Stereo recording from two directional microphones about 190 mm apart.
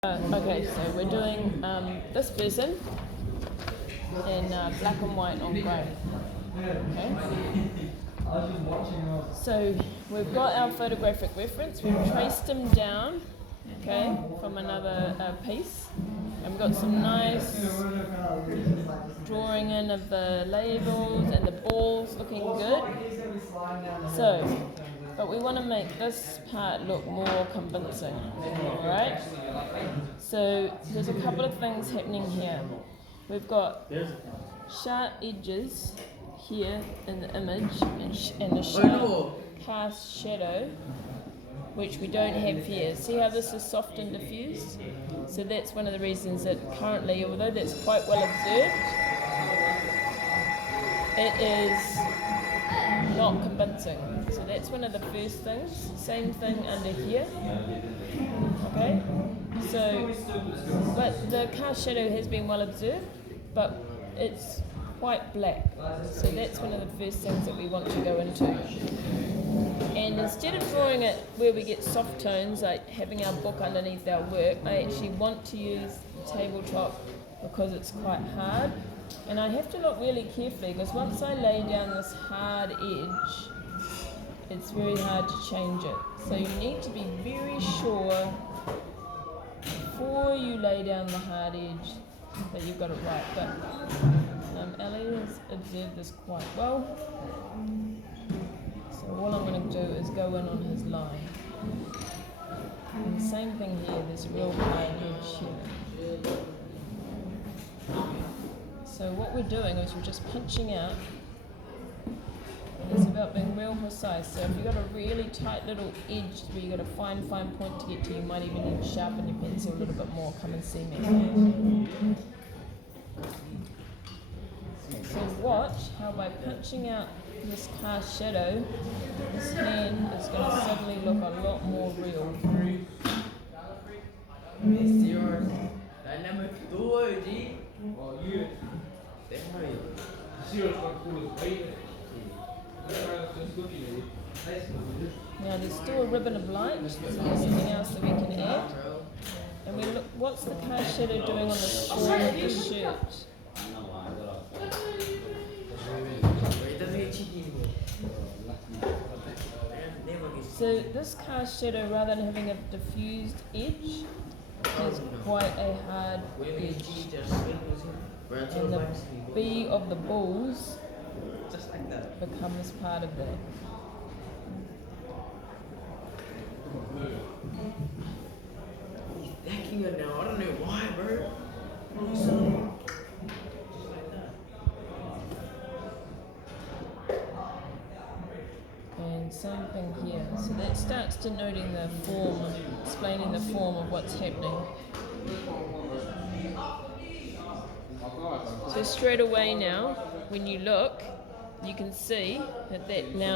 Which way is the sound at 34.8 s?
30° left (ahead or behind).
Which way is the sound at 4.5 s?
30° left (ahead or behind).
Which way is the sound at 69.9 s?
35° left (ahead or behind).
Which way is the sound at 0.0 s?
20° left (ahead or behind).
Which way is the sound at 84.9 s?
35° left (ahead or behind).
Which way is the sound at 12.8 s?
30° left (ahead or behind).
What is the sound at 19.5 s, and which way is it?
Speech, 30° left (ahead or behind).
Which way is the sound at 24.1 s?
25° left (ahead or behind).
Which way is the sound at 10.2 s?
20° left (ahead or behind).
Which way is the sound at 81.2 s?
35° left (ahead or behind).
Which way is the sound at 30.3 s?
25° left (ahead or behind).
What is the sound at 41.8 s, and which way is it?
A woman's voice, 30° left (ahead or behind).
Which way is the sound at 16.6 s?
30° left (ahead or behind).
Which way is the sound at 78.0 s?
40° left (ahead or behind).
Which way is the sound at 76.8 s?
35° left (ahead or behind).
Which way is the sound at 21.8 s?
25° left (ahead or behind).